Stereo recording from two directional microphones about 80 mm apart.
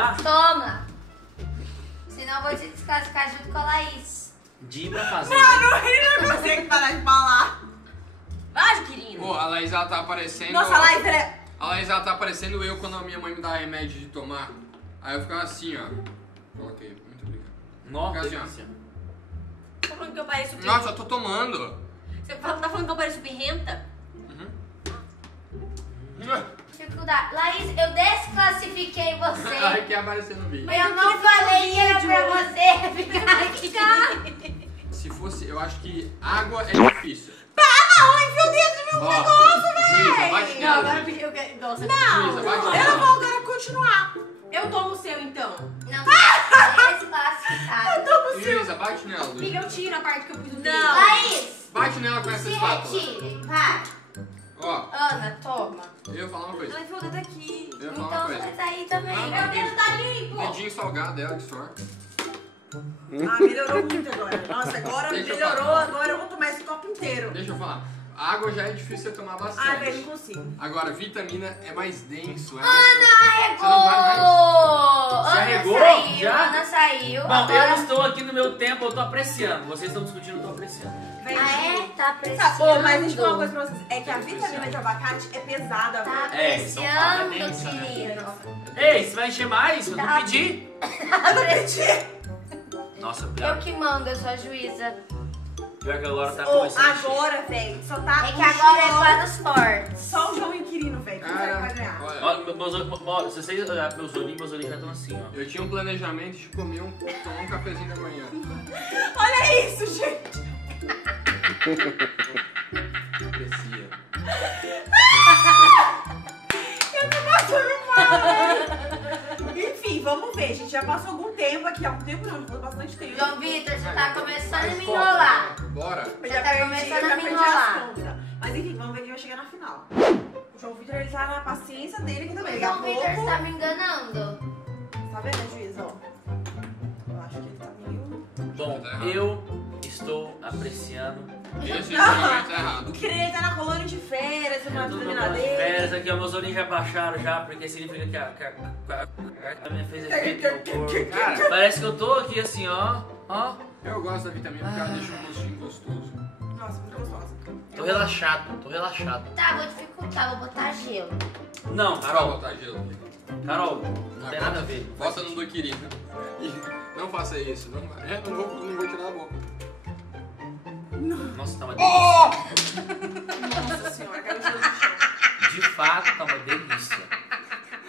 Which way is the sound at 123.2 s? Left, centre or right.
Centre.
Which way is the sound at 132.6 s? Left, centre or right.
Centre.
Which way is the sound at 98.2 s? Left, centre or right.
Right.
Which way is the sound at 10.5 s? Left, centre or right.
Left.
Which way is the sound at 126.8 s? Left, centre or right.
Centre.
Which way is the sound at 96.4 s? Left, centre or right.
Right.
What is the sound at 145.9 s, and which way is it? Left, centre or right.
A man's voice, centre.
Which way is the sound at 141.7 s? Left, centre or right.
Centre.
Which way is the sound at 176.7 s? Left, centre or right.
Centre.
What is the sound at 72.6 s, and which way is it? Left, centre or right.
Child singing, left.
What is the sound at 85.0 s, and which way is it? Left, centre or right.
A child's voice, centre.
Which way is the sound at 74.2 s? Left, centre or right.
Centre.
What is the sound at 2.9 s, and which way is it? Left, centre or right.
A woman's voice, left.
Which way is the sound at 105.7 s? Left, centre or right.
Centre.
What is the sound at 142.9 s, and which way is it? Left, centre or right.
Speech, centre.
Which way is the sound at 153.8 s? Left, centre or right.
Left.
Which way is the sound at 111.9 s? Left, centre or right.
Right.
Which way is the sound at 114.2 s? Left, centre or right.
Right.